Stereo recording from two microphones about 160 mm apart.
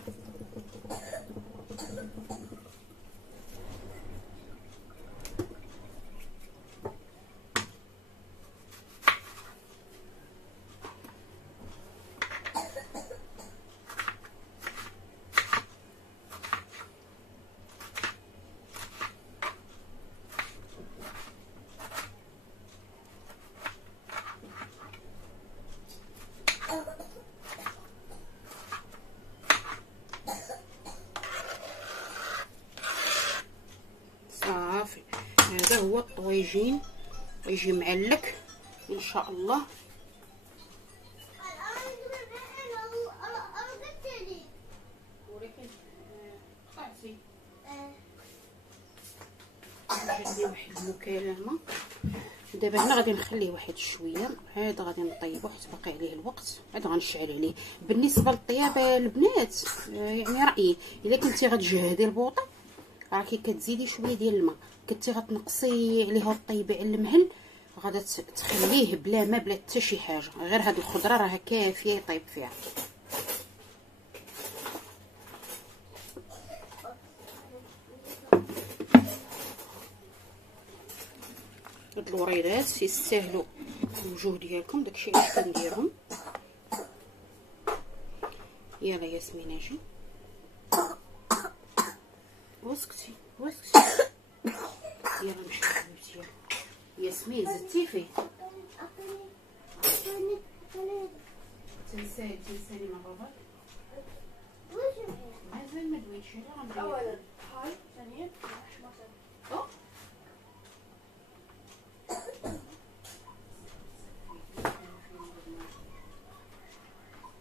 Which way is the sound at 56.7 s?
20° right (ahead or behind).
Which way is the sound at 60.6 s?
20° right (ahead or behind).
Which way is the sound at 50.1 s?
Centre (ahead or behind).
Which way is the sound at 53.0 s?
20° right (ahead or behind).